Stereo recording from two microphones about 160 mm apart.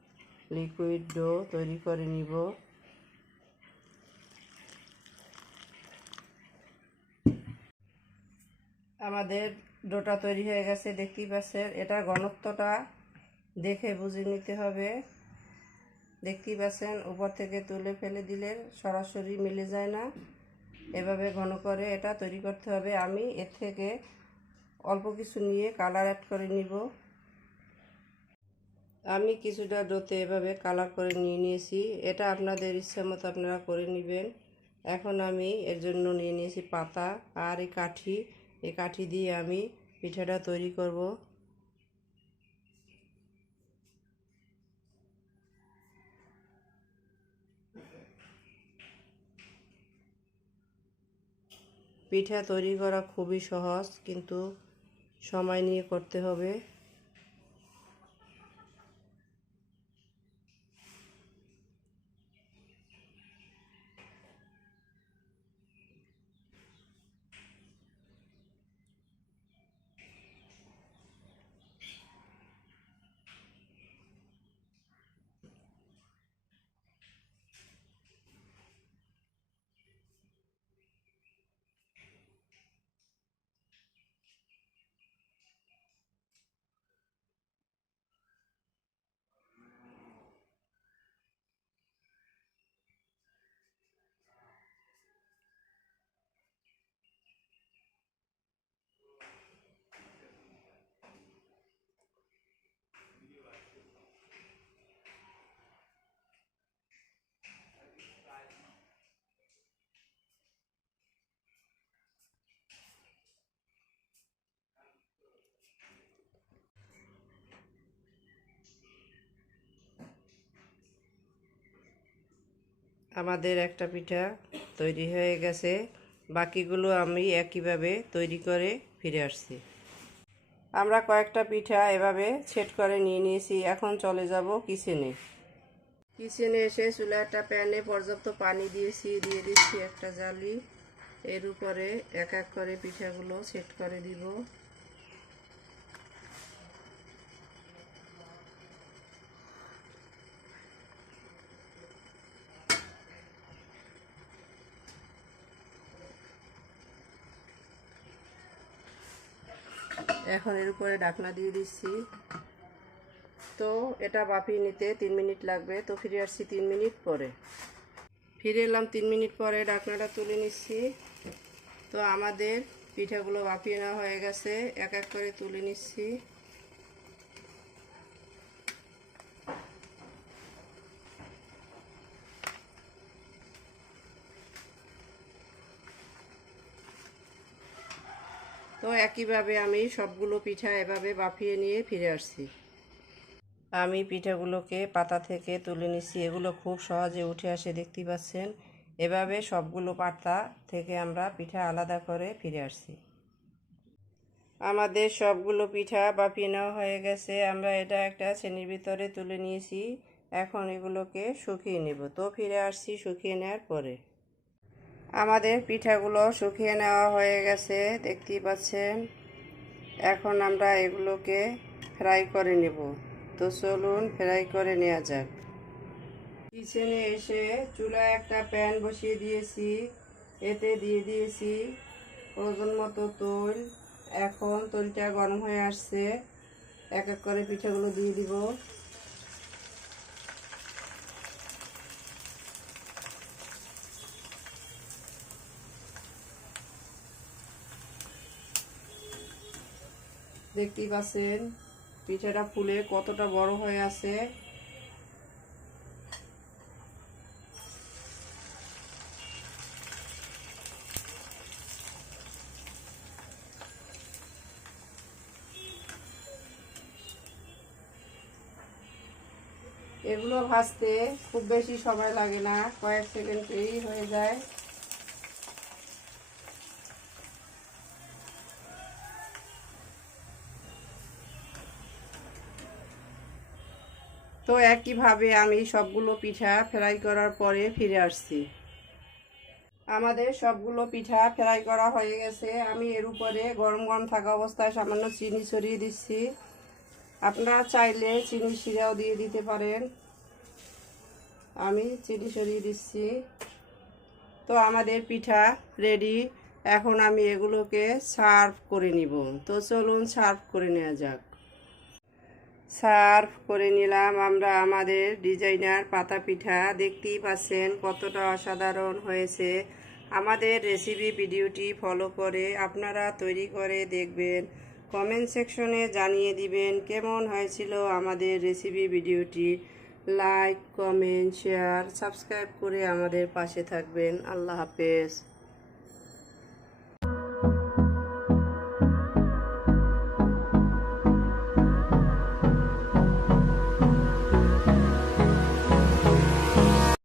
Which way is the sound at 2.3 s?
Centre (ahead or behind).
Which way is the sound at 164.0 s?
85° right.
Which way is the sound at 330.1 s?
20° right (ahead or behind).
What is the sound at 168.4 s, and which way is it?
Speech, 55° right (ahead or behind).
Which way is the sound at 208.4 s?
Centre (ahead or behind).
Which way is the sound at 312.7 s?
10° right (ahead or behind).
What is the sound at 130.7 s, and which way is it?
Speech, 10° right (ahead or behind).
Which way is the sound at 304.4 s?
40° left (ahead or behind).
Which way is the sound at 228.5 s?
35° left (ahead or behind).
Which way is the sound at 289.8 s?
50° left (ahead or behind).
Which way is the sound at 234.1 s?
35° left (ahead or behind).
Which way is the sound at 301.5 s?
35° left (ahead or behind).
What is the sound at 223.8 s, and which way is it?
Speech, 20° right (ahead or behind).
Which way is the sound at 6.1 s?
20° right (ahead or behind).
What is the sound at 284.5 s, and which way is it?
Speech, 60° left (ahead or behind).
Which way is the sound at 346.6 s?
Centre (ahead or behind).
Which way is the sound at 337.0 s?
Centre (ahead or behind).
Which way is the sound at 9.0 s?
15° left (ahead or behind).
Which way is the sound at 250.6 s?
30° left (ahead or behind).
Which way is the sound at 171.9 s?
60° right (ahead or behind).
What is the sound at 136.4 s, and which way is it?
Speech, 65° right (ahead or behind).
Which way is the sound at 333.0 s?
5° right (ahead or behind).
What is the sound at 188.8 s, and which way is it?
A man's voice, 65° right (ahead or behind).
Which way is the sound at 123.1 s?
5° left (ahead or behind).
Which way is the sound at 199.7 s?
20° left (ahead or behind).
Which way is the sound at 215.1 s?
10° right (ahead or behind).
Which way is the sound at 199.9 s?
10° left (ahead or behind).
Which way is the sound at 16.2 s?
15° left (ahead or behind).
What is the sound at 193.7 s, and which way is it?
Speech, centre (ahead or behind).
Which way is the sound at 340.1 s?
Centre (ahead or behind).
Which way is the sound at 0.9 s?
25° right (ahead or behind).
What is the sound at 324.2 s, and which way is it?
Speech, centre (ahead or behind).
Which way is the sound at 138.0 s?
45° right (ahead or behind).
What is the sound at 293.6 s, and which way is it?
Speech, 35° left (ahead or behind).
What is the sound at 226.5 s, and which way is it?
Speech, 55° left (ahead or behind).